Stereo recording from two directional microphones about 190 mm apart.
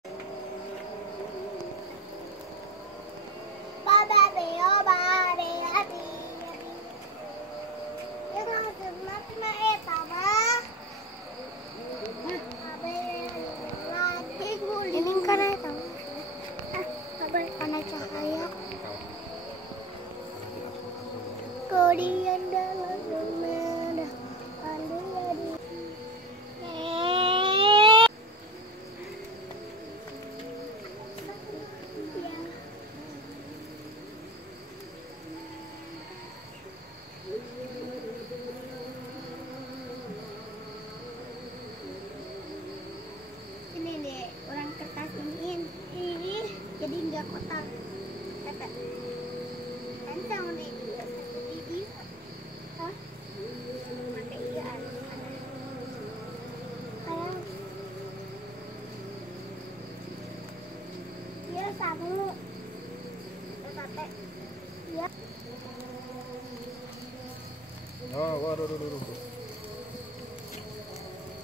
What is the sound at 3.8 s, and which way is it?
Child singing, 30° left (ahead or behind).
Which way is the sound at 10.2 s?
15° left (ahead or behind).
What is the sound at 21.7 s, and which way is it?
Child singing, 10° right (ahead or behind).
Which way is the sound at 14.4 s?
15° left (ahead or behind).